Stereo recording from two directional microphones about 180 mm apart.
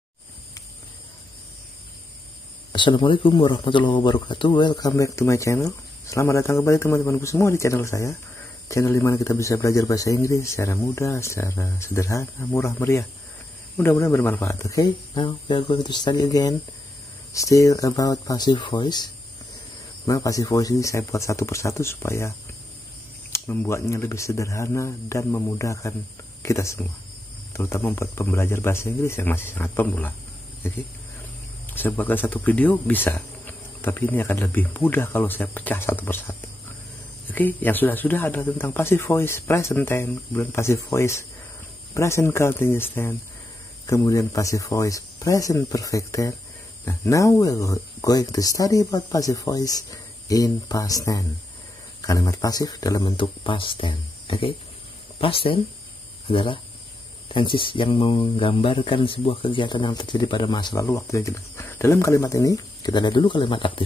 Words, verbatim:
Assalamualaikum warahmatullahi wabarakatuh. Welcome back to my channel. Selamat datang kembali teman-temanku semua di channel saya. Channel dimana kita bisa belajar bahasa Inggris secara mudah, secara sederhana, murah meriah. Mudah-mudahan bermanfaat. Okay, now we are going to study again. Still about passive voice. Nah, passive voice ini saya buat satu persatu supaya membuatnya lebih sederhana dan memudahkan kita semua, terutama buat pembelajar bahasa Inggris yang masih sangat pemula. Oke. Okay? Saya buatkan satu video bisa, tapi ini akan lebih mudah kalau saya pecah satu persatu. Oke, okay? Yang sudah-sudah adalah tentang passive voice present tense, kemudian passive voice present continuous tense, kemudian passive voice present perfect tense. Nah, now we're going to study about passive voice in past tense. Kalimat pasif dalam bentuk past tense. Oke, okay? Past tense adalah tenses yang menggambarkan sebuah kegiatan yang terjadi pada masa lalu waktu yang jelas. Dalam kalimat ini, kita lihat dulu kalimat aktif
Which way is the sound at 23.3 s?
15° left (ahead or behind).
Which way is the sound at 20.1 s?
20° left (ahead or behind).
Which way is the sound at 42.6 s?
10° left (ahead or behind).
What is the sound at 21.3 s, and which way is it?
Speech, 15° left (ahead or behind).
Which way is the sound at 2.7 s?
25° left (ahead or behind).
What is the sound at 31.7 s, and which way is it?
Speech, 10° left (ahead or behind).